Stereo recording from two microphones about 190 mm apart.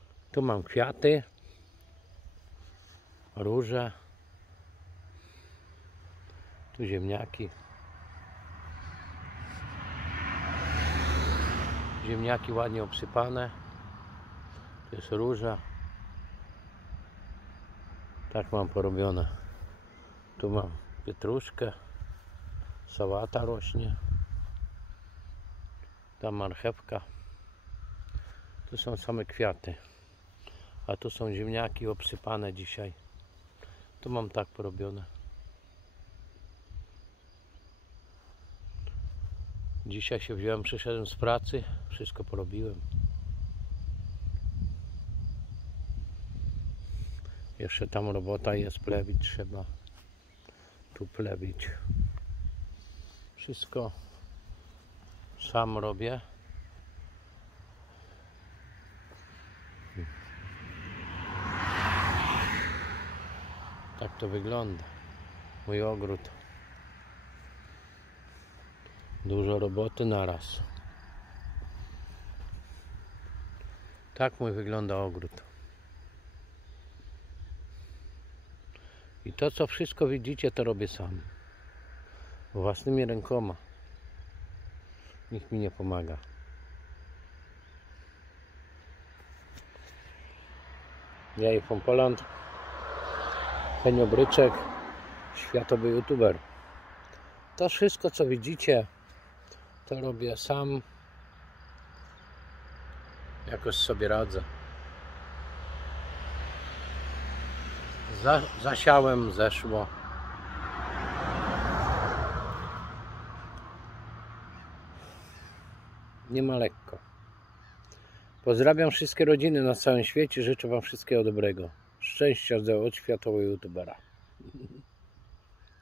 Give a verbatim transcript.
Tu mam kwiaty, róże, tu ziemniaki. Ziemniaki ładnie obsypane. Tu jest róża. Tak mam porobione. Tu mam pietruszkę. Sałata rośnie. Tam marchewka. Tu są same kwiaty. A tu są ziemniaki obsypane dzisiaj. Tu mam tak porobione. Dzisiaj się wziąłem, przyszedłem z pracy, wszystko porobiłem. Jeszcze tam robota jest, plewić trzeba. Tu plewić. Wszystko sam robię. Tak to wygląda. Mój ogród. Dużo roboty naraz. Tak mój wygląda ogród. I to, co wszystko widzicie, to robię sam. Własnymi rękoma. Nikt mi nie pomaga. Ja i from Poland. Henio Bryczek, światowy youtuber. To wszystko, co widzicie, to robię sam. Jakoś sobie radzę. Za, zasiałem, zeszło. Nie ma lekko. Pozdrawiam wszystkie rodziny na całym świecie. Życzę wam wszystkiego dobrego. Szczęścia, zdrowia od światowego youtubera.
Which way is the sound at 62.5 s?
60° right (ahead or behind).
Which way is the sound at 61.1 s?
25° left (ahead or behind).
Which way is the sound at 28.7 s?
15° left (ahead or behind).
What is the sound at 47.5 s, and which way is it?
Speech, 10° left (ahead or behind).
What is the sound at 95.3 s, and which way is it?
Speech, 15° left (ahead or behind).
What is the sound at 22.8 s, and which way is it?
Speech, 15° left (ahead or behind).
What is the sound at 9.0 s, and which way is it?
Vehicle, 55° right (ahead or behind).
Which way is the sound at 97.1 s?
15° left (ahead or behind).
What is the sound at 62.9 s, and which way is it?
Vehicle, 55° right (ahead or behind).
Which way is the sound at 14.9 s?
5° left (ahead or behind).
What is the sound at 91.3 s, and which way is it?
Speech, 10° left (ahead or behind).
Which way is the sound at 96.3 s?
Centre (ahead or behind).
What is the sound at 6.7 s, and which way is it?
A man's voice, 10° left (ahead or behind).